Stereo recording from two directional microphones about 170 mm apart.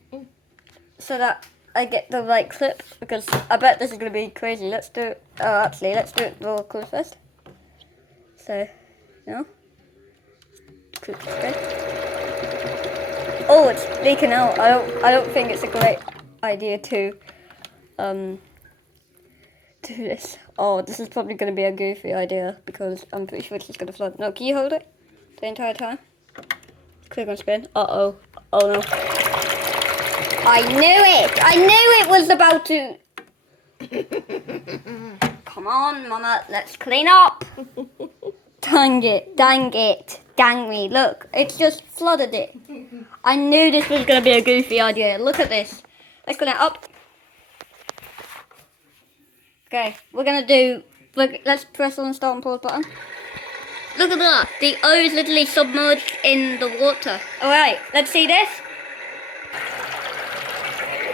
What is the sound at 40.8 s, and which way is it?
A woman's voice, 10° left (ahead or behind).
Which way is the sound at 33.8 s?
35° left (ahead or behind).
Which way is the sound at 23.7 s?
Centre (ahead or behind).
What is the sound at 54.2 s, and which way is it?
A woman's voice, 5° left (ahead or behind).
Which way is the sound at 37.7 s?
50° left (ahead or behind).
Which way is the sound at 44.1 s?
5° right (ahead or behind).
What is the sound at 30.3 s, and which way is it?
Speech, 20° right (ahead or behind).